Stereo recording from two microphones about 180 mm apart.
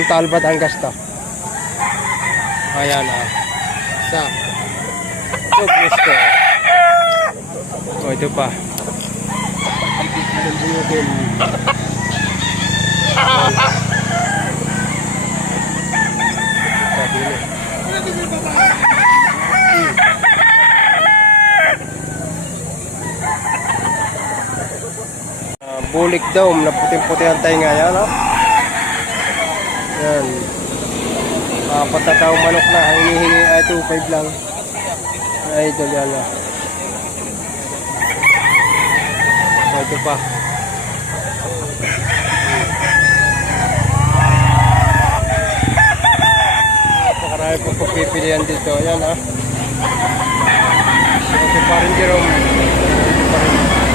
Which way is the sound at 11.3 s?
20° right (ahead or behind).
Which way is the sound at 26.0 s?
5° left (ahead or behind).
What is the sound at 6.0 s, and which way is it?
Chicken, 60° right (ahead or behind).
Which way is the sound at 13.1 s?
5° left (ahead or behind).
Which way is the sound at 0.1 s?
Centre (ahead or behind).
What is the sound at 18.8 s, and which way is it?
Chicken, 40° left (ahead or behind).